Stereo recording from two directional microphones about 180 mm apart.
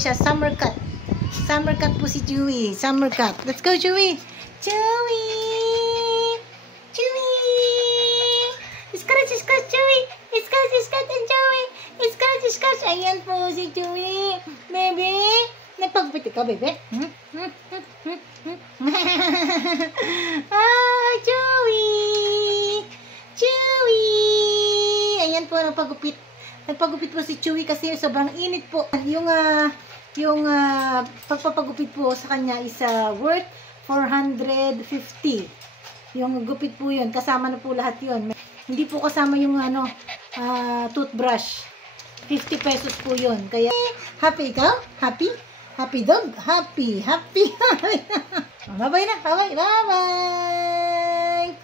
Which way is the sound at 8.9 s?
10° right (ahead or behind).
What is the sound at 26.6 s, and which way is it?
A woman's voice, 15° right (ahead or behind).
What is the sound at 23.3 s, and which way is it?
Child singing, 25° right (ahead or behind).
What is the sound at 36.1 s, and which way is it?
Speech, 15° right (ahead or behind).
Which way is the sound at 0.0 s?
5° right (ahead or behind).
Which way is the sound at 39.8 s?
5° left (ahead or behind).